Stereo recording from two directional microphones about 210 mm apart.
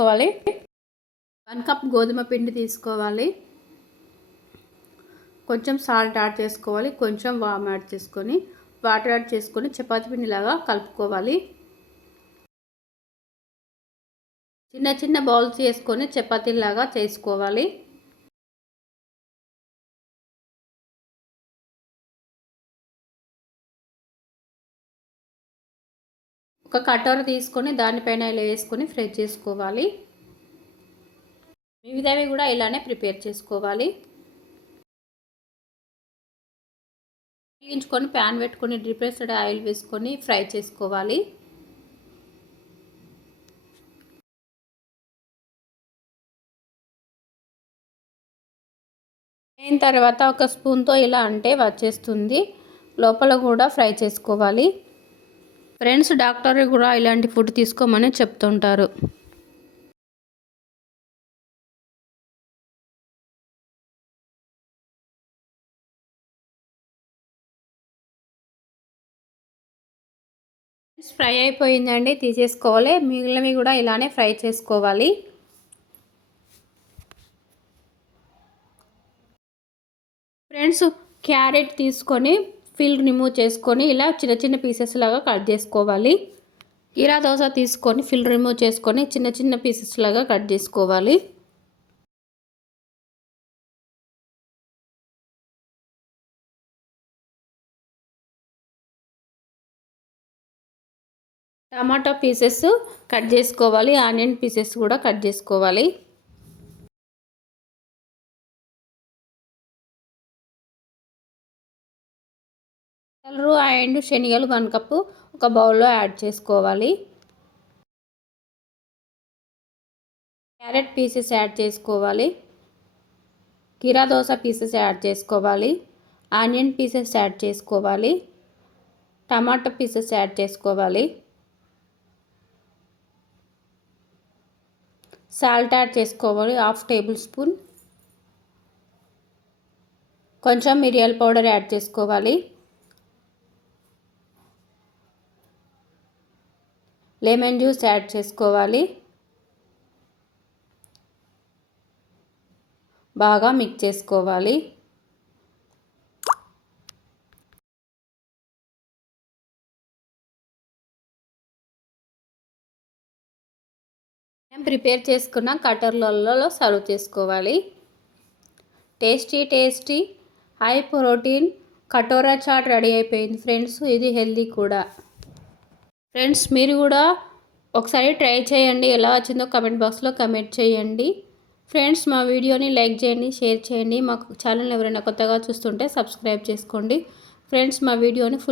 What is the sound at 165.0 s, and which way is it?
A woman's voice, 20° left (ahead or behind).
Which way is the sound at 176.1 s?
40° left (ahead or behind).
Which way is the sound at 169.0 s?
20° left (ahead or behind).